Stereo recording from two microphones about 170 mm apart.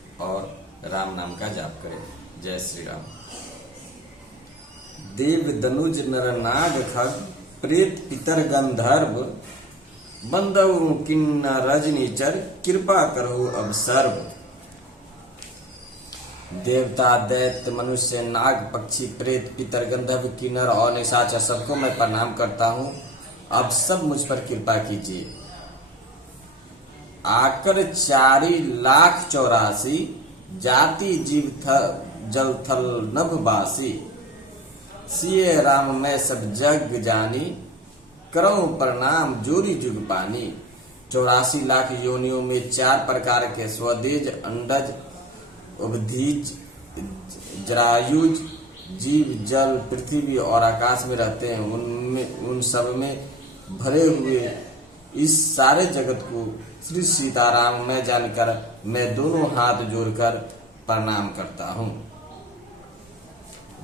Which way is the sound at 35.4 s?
20° left (ahead or behind).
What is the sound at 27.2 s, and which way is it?
Speech, 20° left (ahead or behind).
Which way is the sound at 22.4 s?
20° left (ahead or behind).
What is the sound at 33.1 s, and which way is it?
Speech, 20° left (ahead or behind).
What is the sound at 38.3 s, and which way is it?
Speech, 20° left (ahead or behind).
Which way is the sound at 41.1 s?
20° left (ahead or behind).